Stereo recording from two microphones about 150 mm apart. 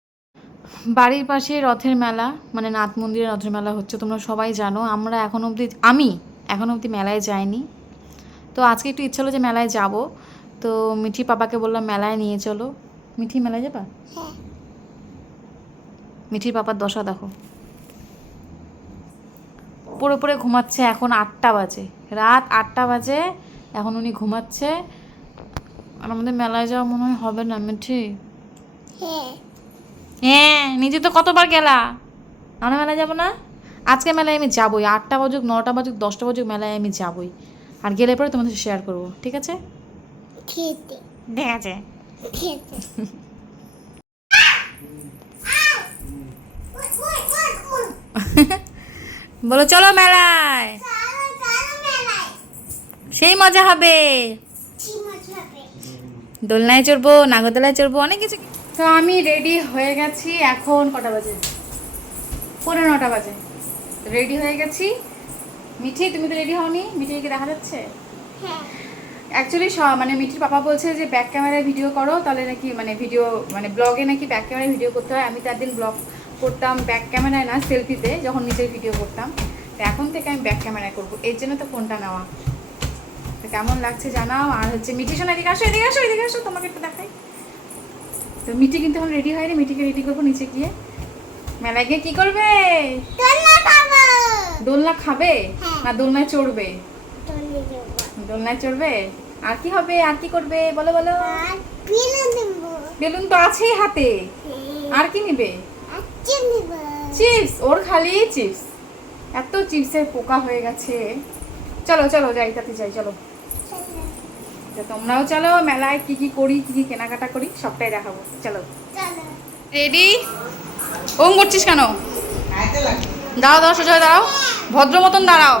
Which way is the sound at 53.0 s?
15° right (ahead or behind).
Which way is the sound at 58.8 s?
5° right (ahead or behind).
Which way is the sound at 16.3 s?
Centre (ahead or behind).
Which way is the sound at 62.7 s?
10° left (ahead or behind).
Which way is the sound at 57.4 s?
20° right (ahead or behind).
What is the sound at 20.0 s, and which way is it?
A woman's voice, 10° left (ahead or behind).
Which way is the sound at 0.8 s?
5° right (ahead or behind).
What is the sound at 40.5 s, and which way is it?
A child's voice, 35° right (ahead or behind).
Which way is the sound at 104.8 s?
10° left (ahead or behind).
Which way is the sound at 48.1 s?
15° right (ahead or behind).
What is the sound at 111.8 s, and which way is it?
A woman's voice, 10° left (ahead or behind).